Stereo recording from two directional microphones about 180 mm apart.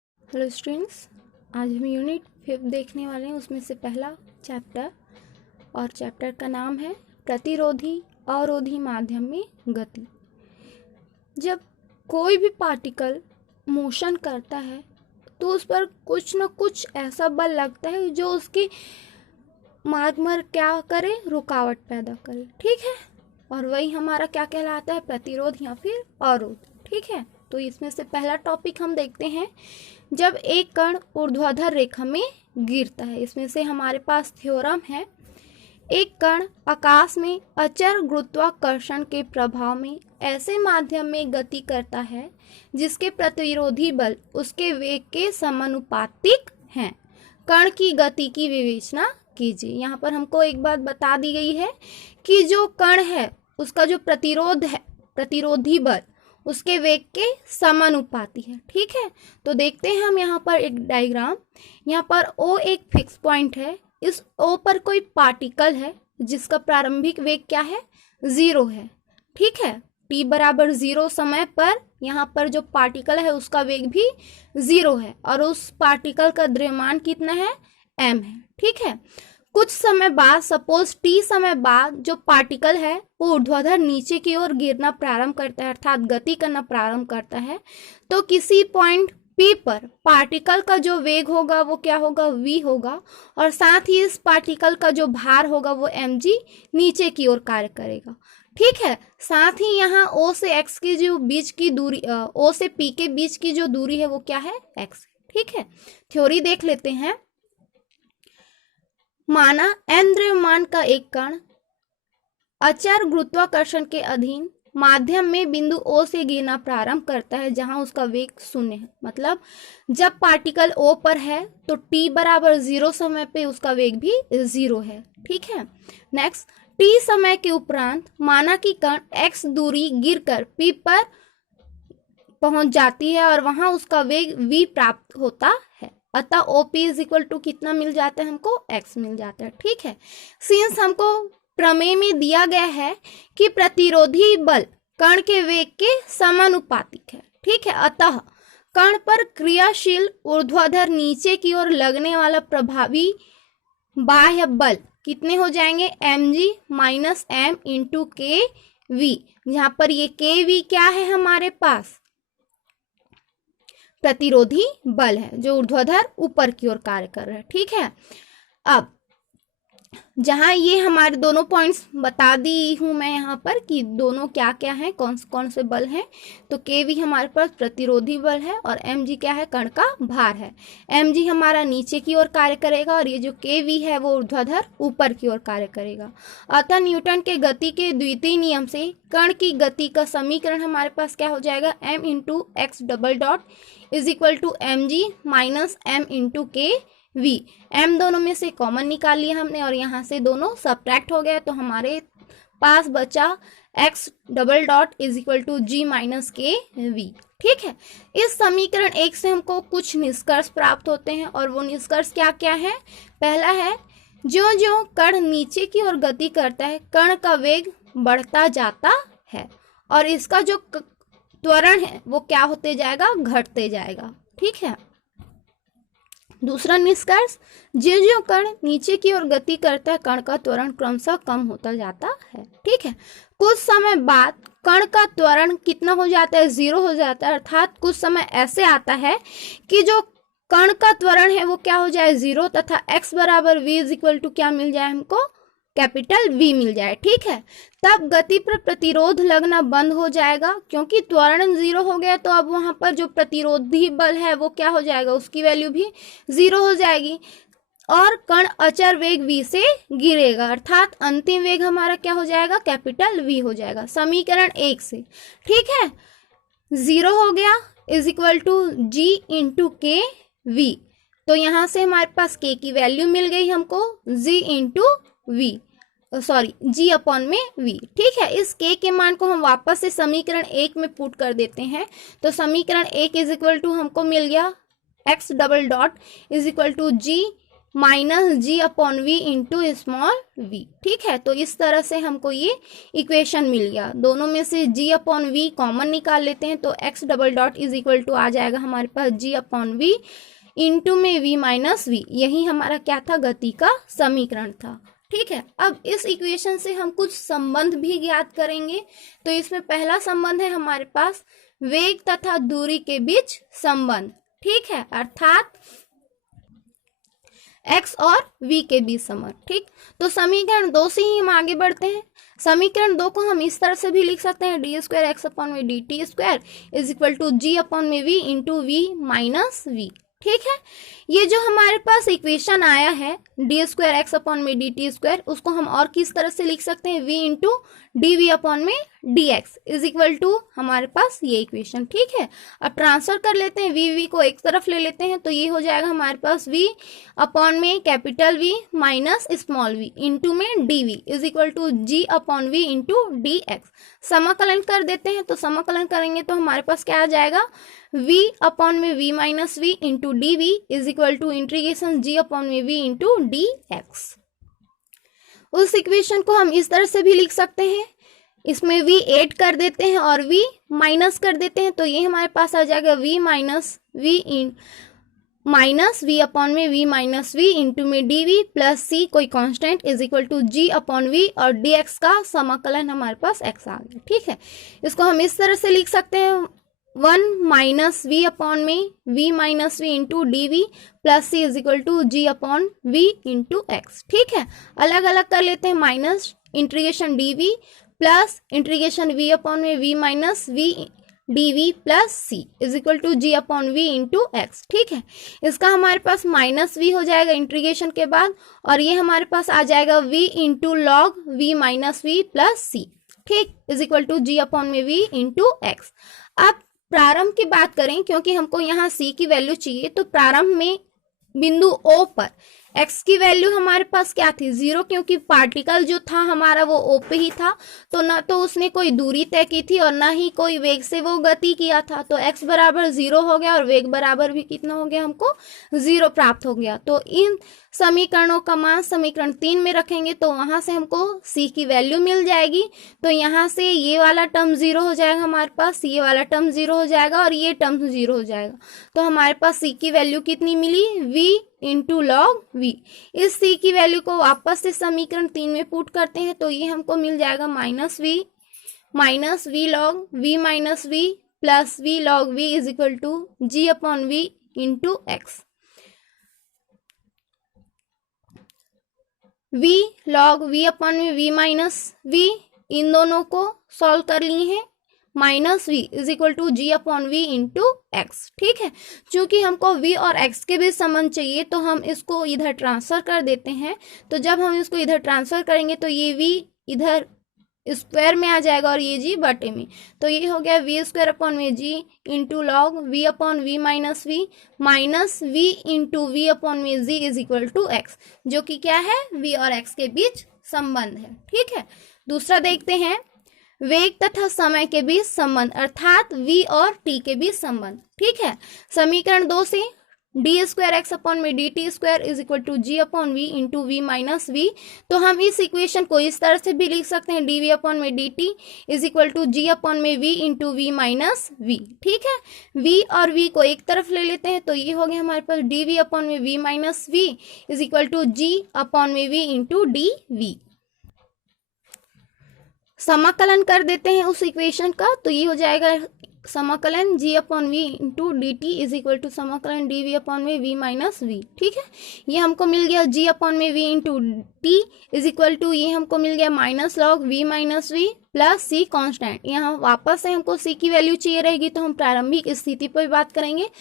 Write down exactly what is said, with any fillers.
Hello students, आज हम unit fifth देखने वाले हैं। उसमें से पहला चैप्टर और चैप्टर का नाम है प्रतिरोधी अवरोधी माध्यम में गति। जब कोई भी पार्टिकल मोशन करता है तो उस पर कुछ न कुछ ऐसा बल लगता है जो उसकी मार्ग में क्या करे, रुकावट पैदा करे। ठीक है, और वही हमारा क्या कहलाता है, प्रतिरोध या फिर अवरोध। ठीक है, तो इसमें से पहला टॉपिक हम देखते हैं, जब एक कण ऊर्ध्वाधर रेखा में गिरता है। इसमें से हमारे पास थ्योरम है, एक कण आकाश में अचर गुरुत्वाकर्षण के प्रभाव में ऐसे माध्यम में गति करता है जिसके प्रतिरोधी बल उसके वेग के समानुपातिक हैं। कण की गति की विवेचना कीजिए। यहाँ पर हमको एक बात बता दी गई है कि जो कण है उसका जो प्रतिरोध है, प्रतिरोधी बल उसके वेग के समानुपाती है। ठीक है, तो देखते हैं हम यहाँ पर एक डायग्राम। यहाँ पर O एक फिक्स पॉइंट है। इस O पर कोई पार्टिकल है जिसका प्रारंभिक वेग क्या है, जीरो है। ठीक है, t बराबर जीरो समय पर यहाँ पर जो पार्टिकल है उसका वेग भी जीरो है और उस पार्टिकल का द्रव्यमान कितना है, m है। ठीक है, कुछ समय बाद, सपोज t समय बाद जो पार्टिकल है वो ऊर्ध्वाधर नीचे की ओर गिरना प्रारंभ करता है, अर्थात गति करना प्रारंभ करता है। तो किसी पॉइंट p पर पार्टिकल का जो वेग होगा वो क्या होगा, v होगा, और साथ ही इस पार्टिकल का जो भार होगा वो mg नीचे की ओर कार्य करेगा। ठीक है, साथ ही यहाँ O से x की जो बीच की दूरी, O से p के बीच की जो दूरी है वो क्या है, x। ठीक है, थ्योरी देख लेते हैं। माना n द्रव्यमान का एक कण अचर गुरुत्वाकर्षण के अधीन माध्यम में बिंदु O से गिरना प्रारंभ करता है जहां उसका वेग शून्य है। मतलब जब पार्टिकल O पर है तो t बराबर जीरो समय पे उसका वेग भी जीरो है। ठीक है, नेक्स्ट, t समय के उपरांत माना कि कण x दूरी गिरकर p पर पहुंच जाती है और वहां उसका वेग v प्राप्त होता है। अतः OP इज इक्वल टू कितना मिल जाता है, हमको x मिल जाता है। ठीक है, सिंस हमको प्रमेय में दिया गया है कि प्रतिरोधी बल कण के वेग के समानुपातिक है। ठीक है, अतः कण पर क्रियाशील ऊर्ध्वाधर नीचे की ओर लगने वाला प्रभावी बाह्य बल कितने हो जाएंगे, mg माइनस m इंटू के वी। जहां पर ये के वी क्या है, हमारे पास प्रतिरोधी बल है जो ऊर्ध्वाधर ऊपर की ओर कार्य कर रहा है। ठीक है, अब जहां ये हमारे दोनों पॉइंट्स बता दी हूं मैं यहाँ पर कि दोनों क्या क्या हैं, कौन कौन से बल हैं। तो के वी हमारे पास प्रतिरोधी बल है और एम जी क्या है, कण का भार है। एम जी हमारा नीचे की ओर कार्य करेगा और ये जो के वी है वो ऊर्ध्वाधर ऊपर की ओर कार्य करेगा। अतः न्यूटन के गति के द्वितीय नियम से कण की गति का समीकरण हमारे पास क्या हो जाएगा, M into x double dot is equal to M G minus M into के वी। m दोनों में से कॉमन निकाल लिया हमने और यहाँ से दोनों सबट्रैक्ट हो गए, तो हमारे पास बचा x double dot is equal to ji minus के वी। ठीक है, इस समीकरण एक से हमको कुछ निष्कर्ष प्राप्त होते हैं और वो निष्कर्ष क्या क्या है। पहला है, जो जो कण नीचे की ओर गति करता है कण का वेग बढ़ता जाता है और इसका जो त्वरण है वो क्या होते जाएगा, घटते जाएगा। ठीक है, दूसरा निष्कर्ष, जो जो कण नीचे की ओर गति करता है कण का त्वरण क्रमशः कम होता जाता है। ठीक है, कुछ समय बाद कण का त्वरण कितना हो जाता है, जीरो हो जाता है, अर्थात कुछ समय ऐसे आता है कि जो कण का त्वरण है वो क्या हो जाए, जीरो, तथा x बराबर v इज इक्वल टू क्या मिल जाए हमको, कैपिटल V मिल जाए। ठीक है, तब गति पर प्रतिरोध लगना बंद हो जाएगा क्योंकि त्वरण जीरो हो गया, तो अब वहां पर जो प्रतिरोधी बल है वो क्या हो जाएगा, उसकी वैल्यू भी जीरो हो जाएगी और कण अचर वेग v से गिरेगा, अर्थात अंतिम वेग हमारा क्या हो जाएगा, कैपिटल V हो जाएगा समीकरण एक से। ठीक है, जीरो हो गया is equal to ji into के वी, तो यहाँ से हमारे पास k की वैल्यू मिल गई हमको g into we, sorry g upon में v। ठीक है, इस k के मान को हम वापस से समीकरण एक में पुट कर देते हैं, तो समीकरण एक इज इक्वल टू हमको मिल गया x double dot is equal to g minus ji upon we into small v। ठीक है, तो इस तरह से हमको ये इक्वेशन मिल गया। दोनों में से जी अपॉन वी कॉमन निकाल लेते हैं, तो x double dot is equal to आ जाएगा हमारे पास जी अपॉन वी इंटू में वी माइनस वी। यही हमारा क्या था, गति का समीकरण था। ठीक है, अब इस इक्वेशन से हम कुछ संबंध भी ज्ञात करेंगे। तो इसमें पहला संबंध है हमारे पास वेग तथा दूरी के बीच संबंध। ठीक है, अर्थात x और v के बीच संबंध। ठीक, तो समीकरण दो से ही हम आगे बढ़ते हैं। समीकरण दो को हम इस तरह से भी लिख सकते हैं, डी स्क्वायर एक्स अपॉन में D T square is equal to ji upon में we into we minus we. ठीक है, ये जो हमारे पास इक्वेशन आया है डी स्क्वायर एक्स अपॉन में डी टी स्क्वायर, उसको हम और किस तरह से लिख सकते हैं, v into D we upon में D x is equal to हमारे पास ये इक्वेशन। ठीक है, अब ट्रांसफर कर लेते हैं, v v को एक तरफ ले लेते हैं, तो ये हो जाएगा हमारे पास v अपॉन में capital V minus small v into में D we is equal to g upon v into D x. समाकलन कर देते हैं, तो समाकलन करेंगे तो हमारे पास क्या आ जाएगा, v अपॉन में v minus v into D we is equal to integration g upon में v इंटू डी एक्स। उस इक्वेशन को हम इस तरह से भी लिख सकते हैं, इसमें v ऐड कर देते हैं और v माइनस कर देते हैं, तो ये हमारे पास आ जाएगा v माइनस v इन माइनस v अपॉन में v माइनस v इंटू में डी वी प्लस c कोई constant is equal to g upon v और dx का समाकलन हमारे पास x आ गया। ठीक है, इसको हम इस तरह से लिख सकते हैं, वन माइनस वी अपॉन में v minus we into D we plus C is equal to ji upon we into x. ठीक है, अलग अलग कर लेते हैं, minus integration D we plus integration v upon में v minus v D we plus C is equal to ji upon we into x. ठीक है, इसका हमारे पास माइनस v हो जाएगा इंटीग्रेशन के बाद, और ये हमारे पास आ जाएगा v into log v minus v plus सी। ठीक, is equal to ji upon में v इंटू एक्स। अब प्रारंभ की बात करें, क्योंकि हमको यहाँ c की वैल्यू चाहिए, तो प्रारंभ में बिंदु O पर x की वैल्यू हमारे पास क्या थी, जीरो, क्योंकि पार्टिकल जो था हमारा वो O पे ही था, तो ना तो उसने कोई दूरी तय की थी और ना ही कोई वेग से वो गति किया था, तो x बराबर जीरो हो गया और वेग बराबर भी कितना हो गया, हमको जीरो प्राप्त हो गया। तो इन समीकरणों का मान समीकरण तीन में रखेंगे तो वहां से हमको c की वैल्यू मिल जाएगी। तो यहाँ से ये वाला टर्म जीरो हो जाएगा हमारे पास, ये वाला टर्म जीरो हो जाएगा और ये टर्म जीरो हो जाएगा। तो हमारे पास c की वैल्यू कितनी मिली, v इंटू लॉग v। इस c की वैल्यू को वापस से समीकरण तीन में पुट करते हैं, तो ये हमको मिल जाएगा minus v minus we log v minus v plus v log v is equal to g upon v into x. v log v upon में v माइनस v, इन दोनों को सॉल्व कर लिए हैं, minus v is equal to ji upon v into x. ठीक है, चूंकि हमको v और x के बीच संबंध चाहिए तो हम इसको इधर ट्रांसफर कर देते हैं। तो जब हम इसको इधर ट्रांसफर करेंगे तो ये v इधर स्क्वायर में आ जाएगा और ये g बटे में, तो ये हो गया v स्क्वायर अपॉन में g into log v upon v minus v minus v into v upon में g is equal to x, जो कि क्या है, v और x के बीच संबंध है। ठीक है, दूसरा देखते हैं, वेग तथा समय के बीच संबंध, अर्थात v और t के बीच संबंध। ठीक है, समीकरण दो से डी स्क्वायर एक्स अपॉन में D T square is equal to ji upon we into we minus we, तो हम इस इक्वेशन को इस तरह से भी लिख सकते हैं, डी वी अपॉन में D T is equal to ji upon में we into we minus we. ठीक है, v और v को एक तरफ ले लेते हैं, तो ये हो गया हमारे पास डी वी अपॉन में v minus we is equal to ji upon में v इंटू डी वी। समाकलन कर देते हैं उस इक्वेशन का, तो ये हो जाएगा समाकलन g upon we into D T is equal to समाकलन डी वी अपॉन में v माइनस वी। ठीक है, ये हमको मिल गया g अपॉन में v into T is equal to, ये हमको मिल गया minus log v minus we plus c constant. यहाँ वापस से हमको c की वैल्यू चाहिए रहेगी, तो हम प्रारंभिक स्थिति पर बात करेंगे।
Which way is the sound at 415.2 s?
35° left (ahead or behind).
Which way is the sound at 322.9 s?
30° left (ahead or behind).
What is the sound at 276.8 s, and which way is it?
A woman's voice, 35° left (ahead or behind).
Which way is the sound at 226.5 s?
30° left (ahead or behind).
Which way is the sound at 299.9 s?
35° left (ahead or behind).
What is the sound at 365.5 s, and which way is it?
A woman's voice, 35° left (ahead or behind).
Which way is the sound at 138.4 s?
35° left (ahead or behind).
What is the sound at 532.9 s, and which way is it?
Child singing, 35° left (ahead or behind).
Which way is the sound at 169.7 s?
35° left (ahead or behind).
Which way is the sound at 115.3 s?
35° left (ahead or behind).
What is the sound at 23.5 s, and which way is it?
A woman's voice, 35° left (ahead or behind).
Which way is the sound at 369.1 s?
35° left (ahead or behind).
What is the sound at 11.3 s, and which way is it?
Speech, 35° left (ahead or behind).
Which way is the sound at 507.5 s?
40° left (ahead or behind).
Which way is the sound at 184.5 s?
35° left (ahead or behind).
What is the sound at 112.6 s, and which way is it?
A woman's voice, 35° left (ahead or behind).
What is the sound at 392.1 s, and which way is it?
A woman's voice, 30° left (ahead or behind).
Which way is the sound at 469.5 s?
35° left (ahead or behind).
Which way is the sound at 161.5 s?
35° left (ahead or behind).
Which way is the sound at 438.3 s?
30° left (ahead or behind).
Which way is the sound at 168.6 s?
35° left (ahead or behind).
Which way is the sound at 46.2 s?
35° left (ahead or behind).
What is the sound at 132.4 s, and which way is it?
Speech, 40° left (ahead or behind).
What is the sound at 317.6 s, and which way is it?
A woman's voice, 40° left (ahead or behind).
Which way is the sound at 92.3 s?
35° left (ahead or behind).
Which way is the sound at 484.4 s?
35° left (ahead or behind).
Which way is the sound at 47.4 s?
35° left (ahead or behind).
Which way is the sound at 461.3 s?
35° left (ahead or behind).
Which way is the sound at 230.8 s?
35° left (ahead or behind).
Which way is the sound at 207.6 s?
35° left (ahead or behind).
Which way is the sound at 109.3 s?
35° left (ahead or behind).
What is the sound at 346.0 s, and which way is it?
A woman's voice, 35° left (ahead or behind).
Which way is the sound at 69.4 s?
40° left (ahead or behind).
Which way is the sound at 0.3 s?
35° left (ahead or behind).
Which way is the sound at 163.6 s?
35° left (ahead or behind).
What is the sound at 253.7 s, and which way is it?
A woman's voice, 35° left (ahead or behind).